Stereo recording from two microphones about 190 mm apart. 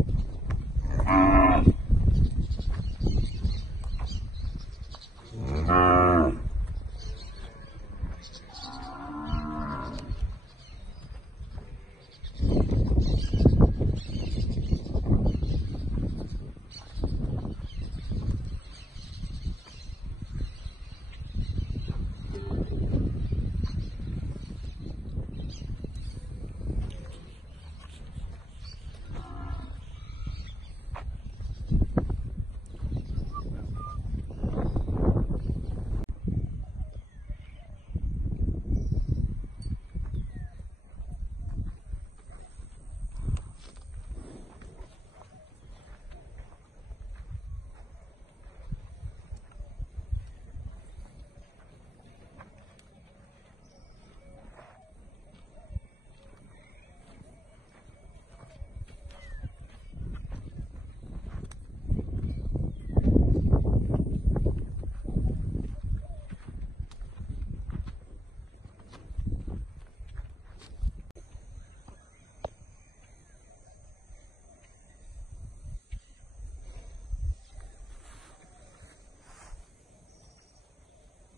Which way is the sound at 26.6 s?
Centre (ahead or behind).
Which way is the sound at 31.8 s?
Centre (ahead or behind).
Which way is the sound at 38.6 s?
Centre (ahead or behind).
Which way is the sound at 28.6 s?
Centre (ahead or behind).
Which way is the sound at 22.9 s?
Centre (ahead or behind).